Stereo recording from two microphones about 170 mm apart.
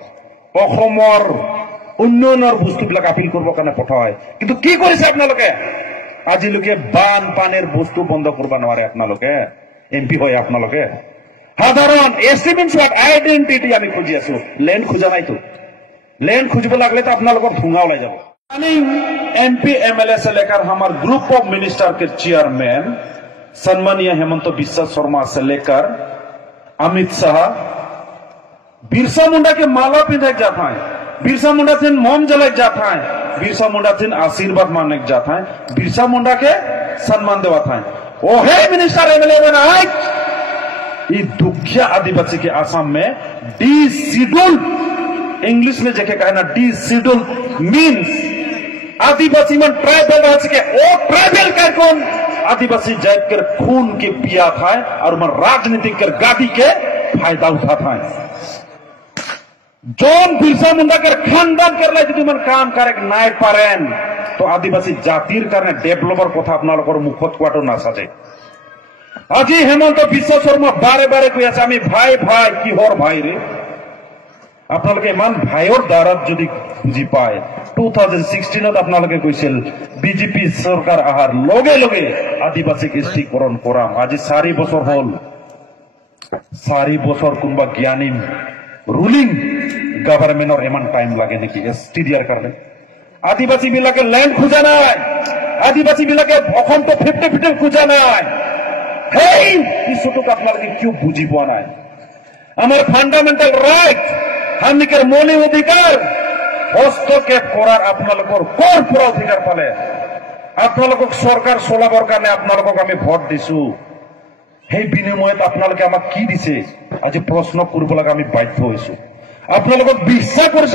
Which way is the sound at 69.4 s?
50° left (ahead or behind).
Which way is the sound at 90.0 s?
55° left (ahead or behind).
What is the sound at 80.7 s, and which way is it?
A man's voice, 55° left (ahead or behind).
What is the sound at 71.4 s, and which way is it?
A man's voice, 50° left (ahead or behind).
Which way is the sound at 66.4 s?
45° left (ahead or behind).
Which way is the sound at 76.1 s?
55° left (ahead or behind).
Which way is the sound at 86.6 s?
40° left (ahead or behind).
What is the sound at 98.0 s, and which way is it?
A man's voice, 55° left (ahead or behind).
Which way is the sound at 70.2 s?
35° left (ahead or behind).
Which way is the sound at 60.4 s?
40° left (ahead or behind).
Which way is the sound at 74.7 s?
45° left (ahead or behind).